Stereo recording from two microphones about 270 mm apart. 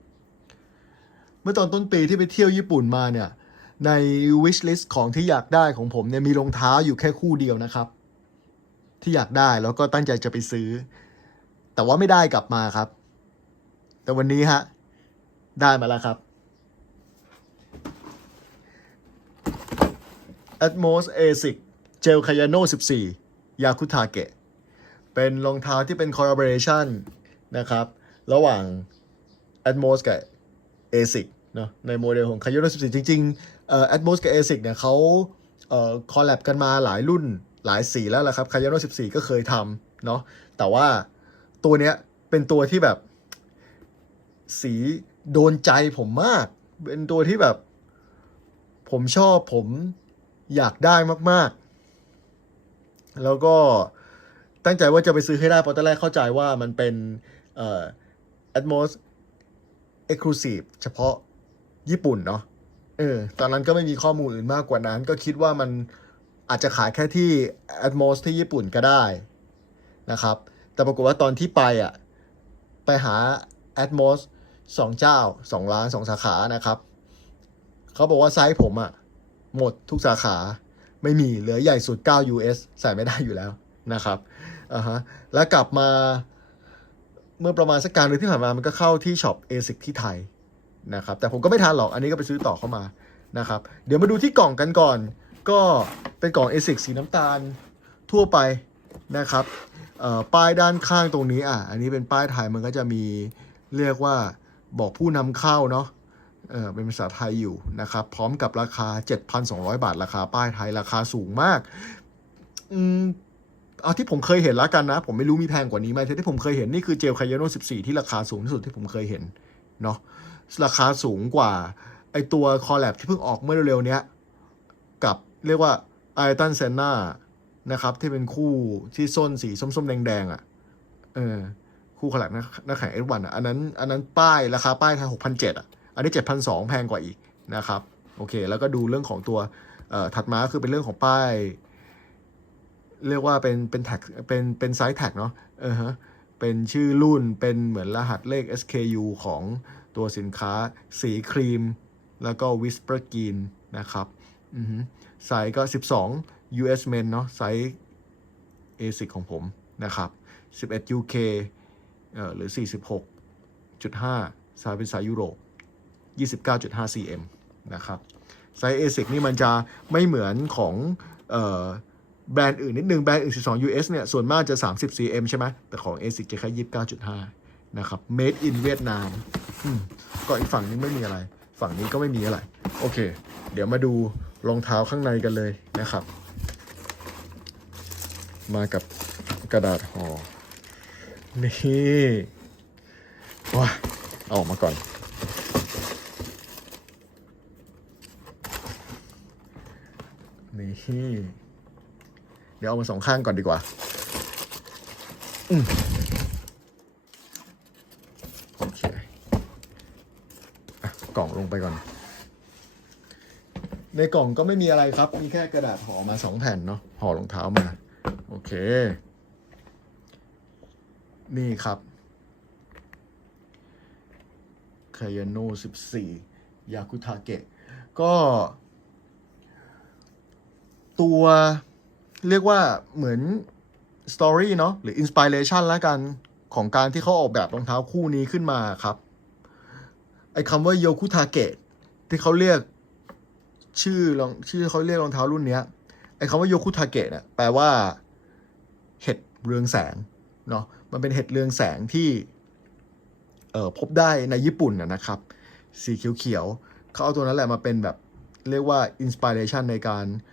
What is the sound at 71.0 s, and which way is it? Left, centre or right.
Speech, centre.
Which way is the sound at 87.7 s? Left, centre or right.
Centre.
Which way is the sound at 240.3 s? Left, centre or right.
Centre.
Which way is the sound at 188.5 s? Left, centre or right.
Centre.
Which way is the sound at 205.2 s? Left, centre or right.
Centre.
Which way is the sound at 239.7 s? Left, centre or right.
Centre.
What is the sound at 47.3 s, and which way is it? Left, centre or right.
Speech, centre.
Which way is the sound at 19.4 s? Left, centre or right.
Centre.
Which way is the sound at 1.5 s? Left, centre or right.
Centre.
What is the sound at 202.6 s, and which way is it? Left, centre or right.
Crumpling, centre.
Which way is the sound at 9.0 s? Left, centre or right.
Centre.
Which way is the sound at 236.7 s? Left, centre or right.
Centre.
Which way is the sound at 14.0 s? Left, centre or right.
Centre.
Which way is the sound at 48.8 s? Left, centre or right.
Centre.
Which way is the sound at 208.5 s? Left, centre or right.
Centre.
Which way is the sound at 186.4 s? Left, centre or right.
Centre.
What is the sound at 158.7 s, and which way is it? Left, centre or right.
Speech, centre.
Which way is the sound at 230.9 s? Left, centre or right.
Centre.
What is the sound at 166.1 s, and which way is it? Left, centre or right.
A man's voice, centre.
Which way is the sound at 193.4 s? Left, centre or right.
Centre.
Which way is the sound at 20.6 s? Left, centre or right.
Centre.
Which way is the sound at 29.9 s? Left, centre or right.
Centre.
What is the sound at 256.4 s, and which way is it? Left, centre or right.
Speech, centre.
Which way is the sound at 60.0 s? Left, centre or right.
Centre.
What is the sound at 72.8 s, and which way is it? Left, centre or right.
Speech, centre.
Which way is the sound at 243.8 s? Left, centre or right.
Centre.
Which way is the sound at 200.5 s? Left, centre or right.
Centre.